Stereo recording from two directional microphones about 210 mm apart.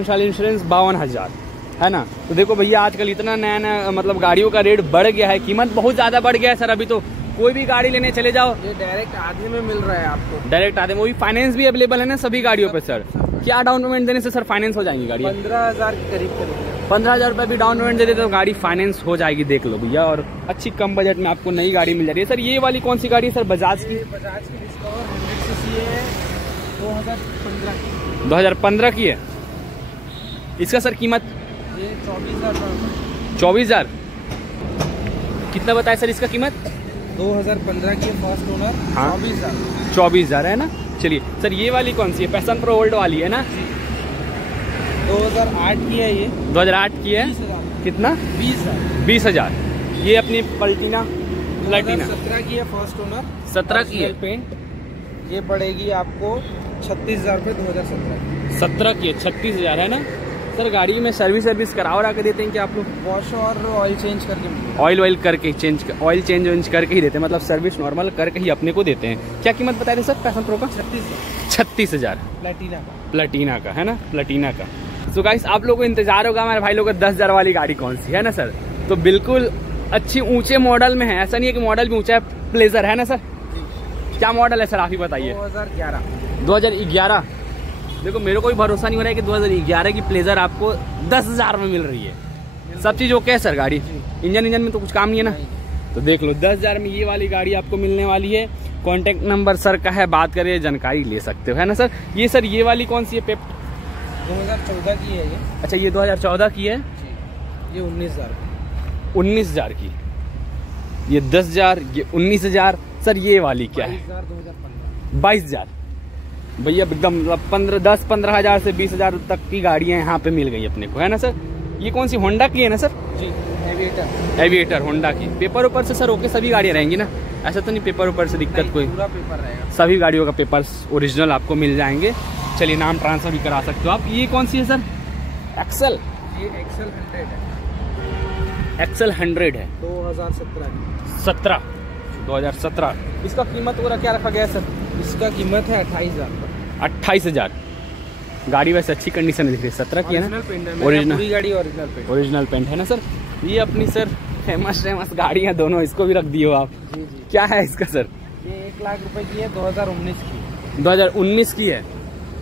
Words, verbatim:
साल इंश्योरेंस बावन हजार है ना। तो देखो भैया आजकल इतना नया नया मतलब गाड़ियों का रेट बढ़ गया है, कीमत बहुत ज्यादा बढ़ गया है सर। अभी तो कोई भी गाड़ी लेने चले जाओ ये डायरेक्ट आधे में मिल रहा है आपको, डायरेक्ट आधे में। वही फाइनेंस भी अवेलेबल है ना सभी गाड़ियों पे सर। क्या डाउन पेमेंट देने से सर फाइनेंस हो जाएगी गाड़ी? पंद्रह हजार के करीब करीब पंद्रह हजार रुपये भी डाउन पेमेंट दे देते तो गाड़ी फाइनेंस हो जाएगी। देख लो भैया, और अच्छी कम बजट में आपको नई गाड़ी मिल जाती है। सर ये वाली कौन सी गाड़ी है सर? बजाज की बजाज की डिस्कवर हंड्रेड सीसी है, दो हजार पंद्रह की दो हजार पंद्रह की है। इसका सर कीमत ये चौबीस हजार चौबीस हजार कितना बताया सर इसका कीमत? दो हजार पंद्रह की फर्स्ट ओनर। हाँ चौबीस हजार चौबीस हजार है ना। चलिए सर ये वाली कौन सी है? पैशन प्रो ओल्ड वाली है ना, दो हजार आठ की है ये। दो हजार आठ की है, कितना? बीस हजार बीस हजार ये अपनी पल्टीना प्लैटिना सत्रह की है फर्स्ट ओनर, सत्रह की है। पेंट ये पड़ेगी आपको छत्तीस हजार रुपये दो हजार सत्रह सत्रह की है, छत्तीस हजार है ना। सर गाड़ी में सर्विस सर्विस करा और आकर देते हैं क्या आप लोग? वॉश और ऑयल चेंज करके, ऑयल ऑयल करके चेंज ऑयल चेंज वेंज करके ही देते हैं, मतलब सर्विस नॉर्मल करके ही अपने को देते हैं। क्या कीमत बता रहे सर पैशन प्रो का? छत्तीस छत्तीस हजार प्लैटिना का प्लैटिना का है ना, प्लैटिना का। सो गाइस आप लोगों को इंतजार होगा हमारे भाई लोगों को दस हजार वाली गाड़ी कौन सी है ना सर। तो बिल्कुल अच्छी ऊंचे मॉडल में है, ऐसा नहीं है कि मॉडल भी ऊंचा है। प्लेजर है ना सर, क्या मॉडल है सर आप ही बताइए? दो हजार ग्यारह दो हजार ग्यारह देखो मेरे को भी भरोसा नहीं हो रहा है कि दो हजार ग्यारह की प्लेजर आपको दस हजार में मिल रही है। सब चीज ओके है सर गाड़ी, इंजन इंजन में तो कुछ काम नहीं है ना। तो देख लो दस हजार में ये वाली गाड़ी आपको मिलने वाली है। कॉन्टेक्ट नंबर सर का है, बात करिए जानकारी ले सकते हो है ना सर। ये सर ये वाली कौन सी है? पेप दो हजार चौदह की है ये। अच्छा ये दो हजार चौदह की है, ये उन्नीस हजार उन्नीस हजार की, ये दस हजार ये उन्नीस हजार सर। ये वाली क्या है? बाईस हजार भैया एकदम मतलब पंद्रह दस पंद्रह हजार से बीस हजार तक की गाड़ियां यहाँ पे मिल गई अपने को है ना सर। ये कौन सी होंडा की है ना सर? जी एविएटर एविएटर होंडा की। पेपर ऊपर से सर ओके सभी गाड़ियां रहेंगी ना, ऐसा तो नहीं पेपर ऊपर से दिक्कत कोई? पूरा पेपर रहेगा, सभी गाड़ियों का पेपर ओरिजिनल आपको मिल जाएंगे। चलिए नाम ट्रांसफर भी करा सकते हो आप। ये कौन सी है सर? एक्सेल ये एक्सेल हंड्रेड है, एक्सेल हंड्रेड है दो हजार सत्रह सत्रह दो हजार सत्रह। इसका कीमत वगैरह क्या रखा गया है सर? इसका कीमत है अट्ठाईस हजार अट्ठाईस हजार गाड़ी वैसे अच्छी कंडीशन में दिख रही है, सत्रह की है ना, ओरिजिनल पूरी गाड़ी ओरिजिनल पेंट ओरिजिनल पेंट है ना सर। ये अपनी सर फेमस फेमस गाड़ियाँ दोनों, इसको भी रख दिए हो आप। जी जी क्या है इसका सर? ये एक लाख रुपए की है, दो हजार उन्नीस की दो हजार उन्नीस की है।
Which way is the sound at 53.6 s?
Centre (ahead or behind).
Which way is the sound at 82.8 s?
5° right (ahead or behind).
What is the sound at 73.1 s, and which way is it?
A man's voice, 20° right (ahead or behind).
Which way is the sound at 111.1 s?
Centre (ahead or behind).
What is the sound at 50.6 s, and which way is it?
Speech, 15° left (ahead or behind).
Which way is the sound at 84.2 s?
10° right (ahead or behind).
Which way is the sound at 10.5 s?
10° right (ahead or behind).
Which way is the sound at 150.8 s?
Centre (ahead or behind).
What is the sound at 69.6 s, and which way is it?
Speech, 15° right (ahead or behind).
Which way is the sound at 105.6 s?
15° left (ahead or behind).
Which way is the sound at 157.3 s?
15° left (ahead or behind).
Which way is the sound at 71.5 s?
Centre (ahead or behind).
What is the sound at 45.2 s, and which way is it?
Speech, 30° left (ahead or behind).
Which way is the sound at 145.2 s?
35° right (ahead or behind).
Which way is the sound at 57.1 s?
40° left (ahead or behind).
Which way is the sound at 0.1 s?
25° left (ahead or behind).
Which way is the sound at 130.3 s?
25° left (ahead or behind).